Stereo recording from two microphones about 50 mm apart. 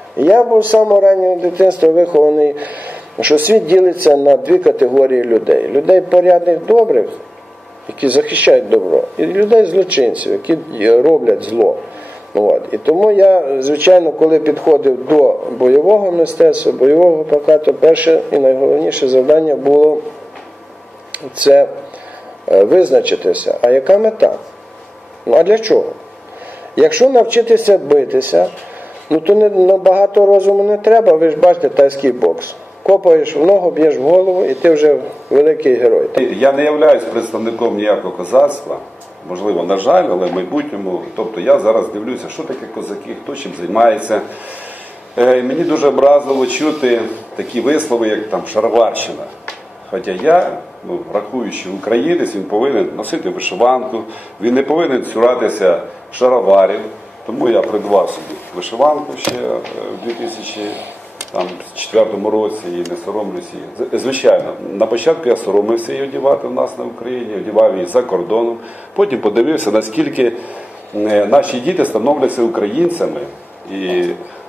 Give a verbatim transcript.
Я був з самого раннього дитинства вихований, що світ ділиться на дві категорії людей. Людей порядних, добрих, які захищають добро, і людей злочинців, які роблять зло. От. І тому я, звичайно, коли підходив до бойового мистецтва, бойового ПК, то перше і найголовніше завдання було це визначитися. А яка мета? Ну а для чого? Якщо навчитися битися, ну то не, на багато розуму не треба, ви ж бачите тайський бокс. Копаєш в ногу, б'єш в голову, і ти вже великий герой. Я не являюсь представником ніякого козацтва, можливо, на жаль, але в майбутньому. Тобто я зараз дивлюся, що таке козаки, хто чим займається. Е, мені дуже образливо чути такі вислови, як там шароварщина. Хоча я, ну, рахуючи українець, він повинен носити вишиванку, він не повинен цуратися шароварів. Тому я придбав собі вишиванку ще в дві тисячі четвертому році і не соромлюсь її. Звичайно, на початку я соромився її одягати в нас на Україні, одягав її за кордоном. Потім подивився, наскільки наші діти становляться українцями. І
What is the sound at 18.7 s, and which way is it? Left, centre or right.
Speech, right.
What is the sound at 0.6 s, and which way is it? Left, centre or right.
A man's voice, right.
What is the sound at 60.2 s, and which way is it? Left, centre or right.
Speech, right.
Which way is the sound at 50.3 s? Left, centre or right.
Right.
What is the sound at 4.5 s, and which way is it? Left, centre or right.
Speech, centre.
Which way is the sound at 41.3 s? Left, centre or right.
Right.